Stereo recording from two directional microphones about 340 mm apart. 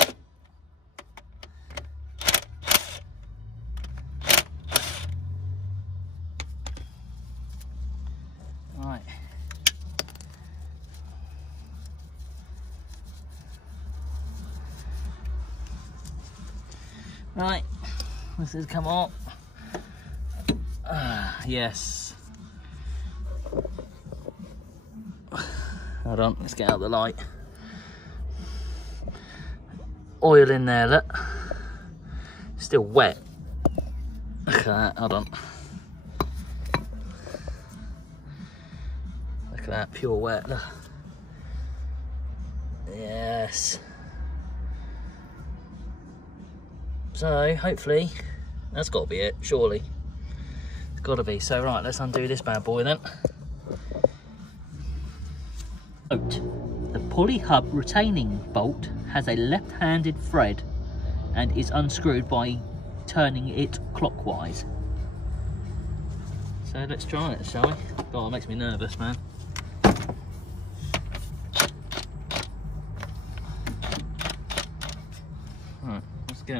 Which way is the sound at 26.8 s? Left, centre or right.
Centre.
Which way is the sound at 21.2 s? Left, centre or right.
Centre.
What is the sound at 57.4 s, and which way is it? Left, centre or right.
Speech, centre.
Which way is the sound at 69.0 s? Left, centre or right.
Centre.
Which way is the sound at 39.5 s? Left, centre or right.
Centre.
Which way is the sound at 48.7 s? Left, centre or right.
Centre.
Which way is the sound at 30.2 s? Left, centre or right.
Centre.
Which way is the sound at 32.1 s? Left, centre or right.
Centre.